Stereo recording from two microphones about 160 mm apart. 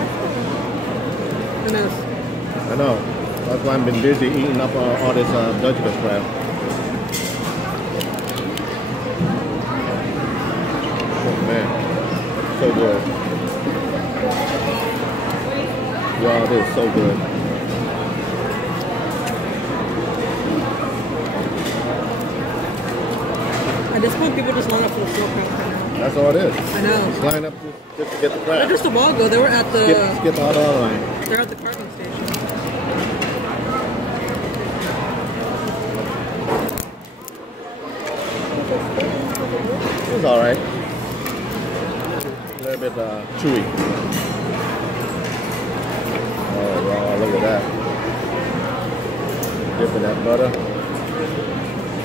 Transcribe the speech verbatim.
It is. I know. That's why I've been busy eating up uh, all this uh, Dutch best crab. Oh man, so good. Wow, this is so good. At this point, people just line up for the slow crab right now. That's all it is. I know. Just line up just to get the crab. But just a while ago, they were at the... Skip, skip out all the line. They're at the parking station. It's alright. A little bit uh, chewy. Oh wow, look at that. Dipping that butter.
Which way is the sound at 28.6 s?
65° left (ahead or behind).